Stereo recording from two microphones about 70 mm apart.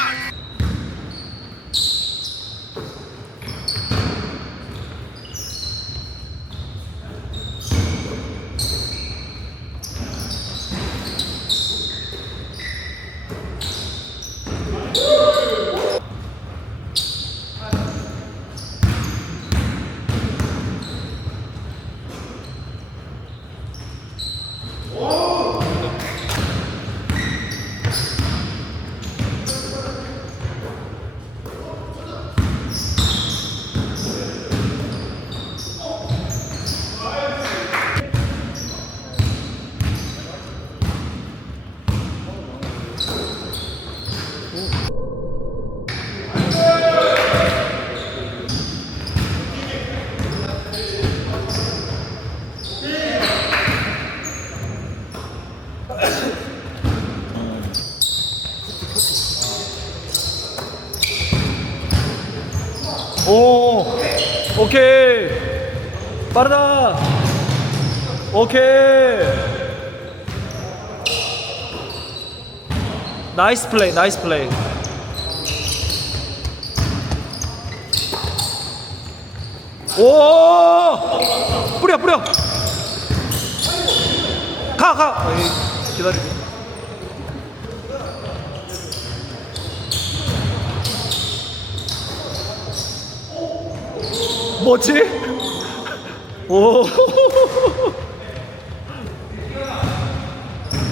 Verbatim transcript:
오, 오케이. 빠르다. 오케이. 나이스 플레이, 나이스 플레이. 오, 뿌려, 뿌려. 가, 가. 에이, 기다리고. 뭐지? 오.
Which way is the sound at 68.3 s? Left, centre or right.
Left.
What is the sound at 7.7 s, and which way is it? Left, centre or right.
Basketball bounce, centre.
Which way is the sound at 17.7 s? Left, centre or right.
Right.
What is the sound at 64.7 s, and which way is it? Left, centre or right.
Speech, centre.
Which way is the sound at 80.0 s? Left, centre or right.
Centre.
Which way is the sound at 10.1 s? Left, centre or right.
Centre.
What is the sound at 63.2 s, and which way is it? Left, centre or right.
Speech, left.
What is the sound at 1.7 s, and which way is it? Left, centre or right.
Basketball bounce, centre.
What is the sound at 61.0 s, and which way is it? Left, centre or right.
Basketball bounce, left.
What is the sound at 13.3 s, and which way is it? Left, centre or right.
Basketball bounce, centre.